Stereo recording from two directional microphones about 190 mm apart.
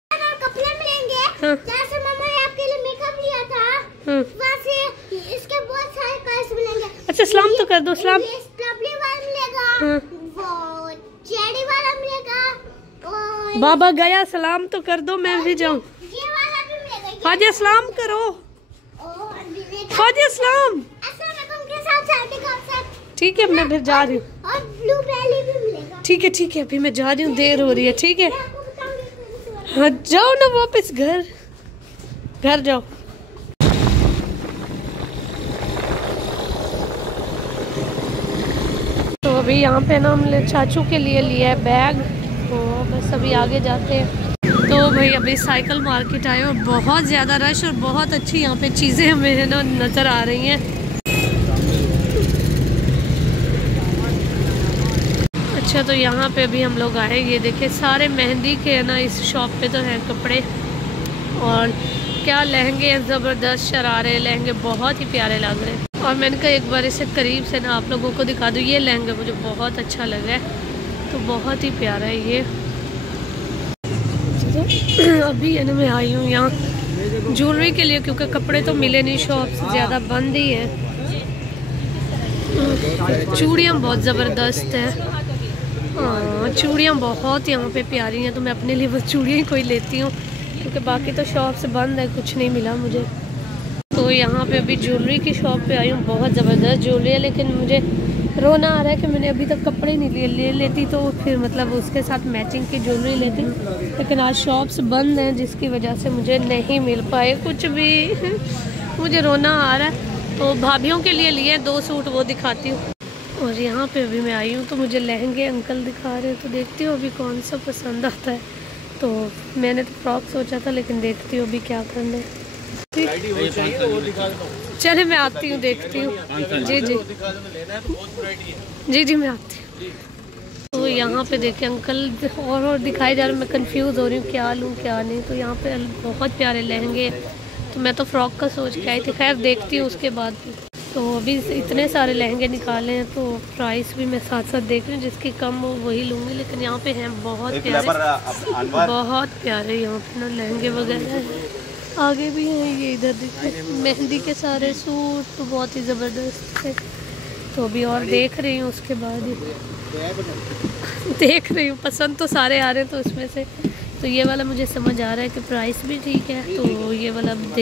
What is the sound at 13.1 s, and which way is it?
A child's voice, 25° right (ahead or behind).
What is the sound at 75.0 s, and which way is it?
Speech, 10° right (ahead or behind).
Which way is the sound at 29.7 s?
15° right (ahead or behind).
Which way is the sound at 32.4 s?
15° right (ahead or behind).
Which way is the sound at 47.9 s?
10° left (ahead or behind).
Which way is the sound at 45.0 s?
10° right (ahead or behind).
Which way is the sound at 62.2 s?
5° right (ahead or behind).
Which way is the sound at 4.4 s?
15° right (ahead or behind).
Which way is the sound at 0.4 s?
15° right (ahead or behind).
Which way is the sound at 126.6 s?
20° right (ahead or behind).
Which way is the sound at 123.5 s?
40° left (ahead or behind).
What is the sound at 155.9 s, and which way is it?
Speech, 5° left (ahead or behind).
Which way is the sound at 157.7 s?
5° right (ahead or behind).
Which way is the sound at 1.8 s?
40° right (ahead or behind).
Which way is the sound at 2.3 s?
15° right (ahead or behind).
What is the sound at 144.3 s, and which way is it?
Speech, 5° left (ahead or behind).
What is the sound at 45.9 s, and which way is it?
Speech, 5° left (ahead or behind).